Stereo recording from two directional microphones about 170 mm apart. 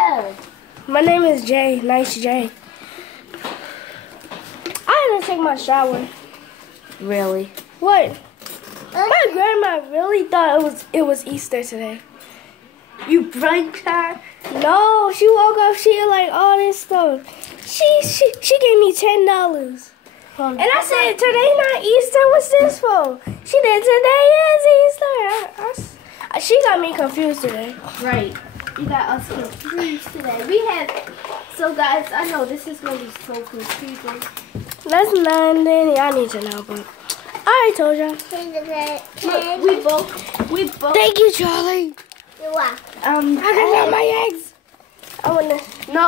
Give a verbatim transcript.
My name is Jay. Nice Jay. I had to take my shower. Really? What? My grandma really thought it was it was Easter today. You pranked her? No, she woke up. She had like all this stuff. She she she gave me ten dollars. And I said, today not Easter. What's this for? She did. Today is Easter. I, I, she got me confused today. Right. You got us confused today. We had, so guys, I know this is going to be so confusing. That's nothing y'all need to know, but I already told y'all. Look, we both, we both. Thank you, Charlie. You're welcome. Um, I got all my eggs. I want to, no.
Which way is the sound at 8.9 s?
25° left (ahead or behind).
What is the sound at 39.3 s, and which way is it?
Speech, 10° left (ahead or behind).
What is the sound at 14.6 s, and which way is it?
A woman's voice, 15° left (ahead or behind).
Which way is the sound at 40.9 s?
50° left (ahead or behind).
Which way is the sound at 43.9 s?
30° left (ahead or behind).